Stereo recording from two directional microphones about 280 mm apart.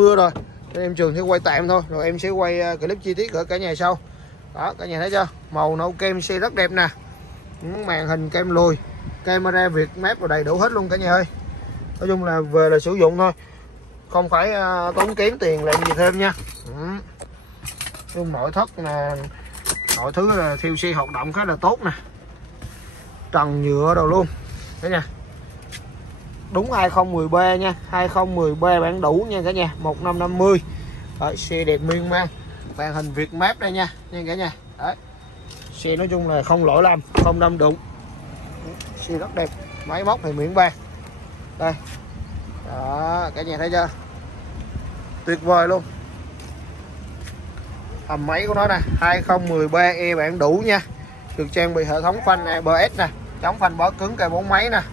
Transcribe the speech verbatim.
mưa rồi nên em Trường sẽ quay tạm thôi, rồi em sẽ quay clip chi tiết ở cả nhà sau. Đó, cả nhà thấy chưa, màu nâu kem xe rất đẹp nè, màn hình kem lùi, camera Việt map và đầy đủ hết luôn cả nhà ơi. Nói chung là về là sử dụng thôi, không phải uh, tốn kém tiền làm gì thêm nha. Ừ. Nội thất là mọi thứ là theo xe hoạt động khá là tốt nè, trần nhựa đồ luôn cả nhà. Đúng hai không một ba nha, hai không một ba bản đủ nha cả nhà, một năm năm mươi. Đấy, xe đẹp miên man, màn hình Việt map đây nha nha cả nhà. Đấy, xe nói chung là không lỗi lầm, không đâm đụng, xe rất đẹp, máy móc thì miễn bàn đây. Đó, cả nhà thấy chưa, tuyệt vời luôn. Hầm máy của nó nè, hai không một ba e bản đủ nha, được trang bị hệ thống phanh a bê ét nè, chống phanh bó cứng cây bốn máy nè.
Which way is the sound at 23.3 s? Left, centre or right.
Centre.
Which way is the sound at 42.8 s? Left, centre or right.
Centre.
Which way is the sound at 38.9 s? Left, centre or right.
Centre.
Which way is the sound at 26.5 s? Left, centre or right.
Centre.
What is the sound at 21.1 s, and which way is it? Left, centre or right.
Speech, centre.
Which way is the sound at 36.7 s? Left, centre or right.
Left.